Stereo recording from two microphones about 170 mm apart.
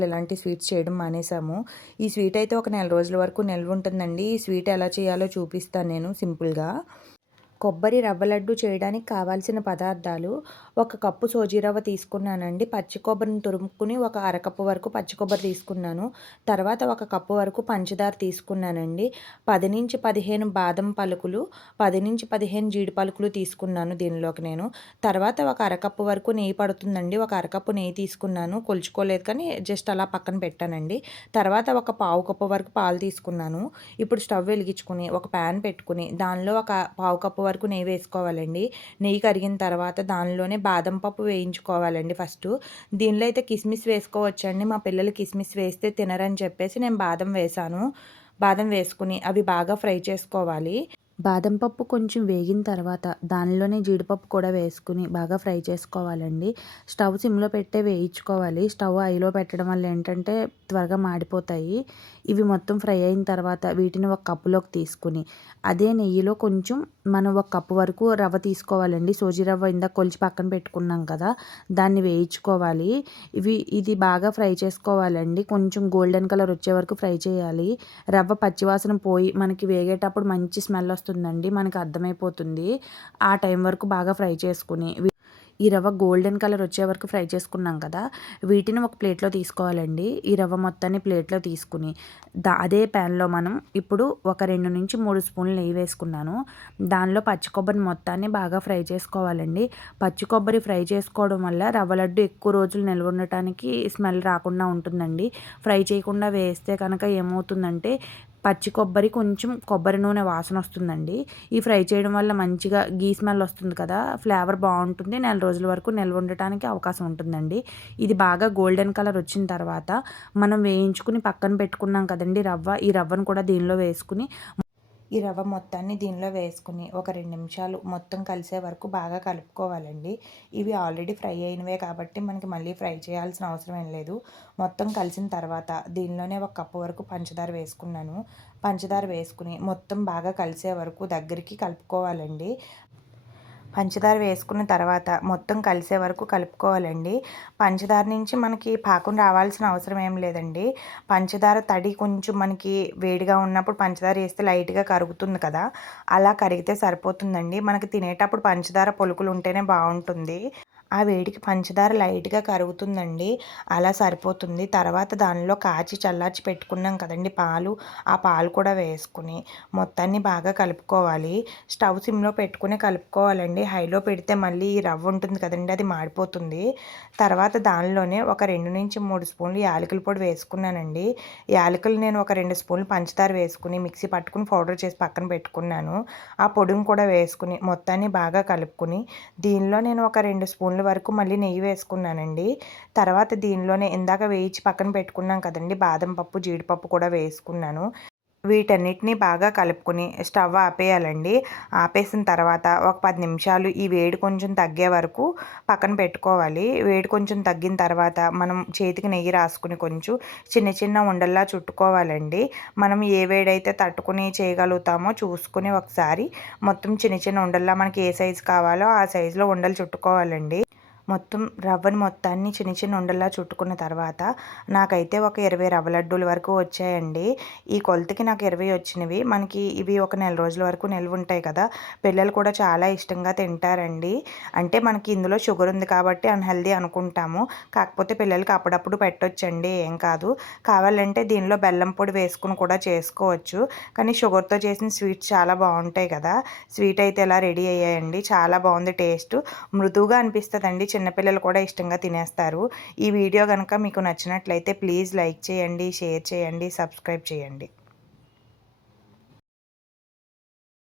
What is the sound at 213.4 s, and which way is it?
Speech, 15° left (ahead or behind).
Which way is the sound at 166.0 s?
25° left (ahead or behind).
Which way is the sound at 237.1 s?
15° left (ahead or behind).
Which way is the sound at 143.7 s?
25° left (ahead or behind).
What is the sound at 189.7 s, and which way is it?
Speech, 20° left (ahead or behind).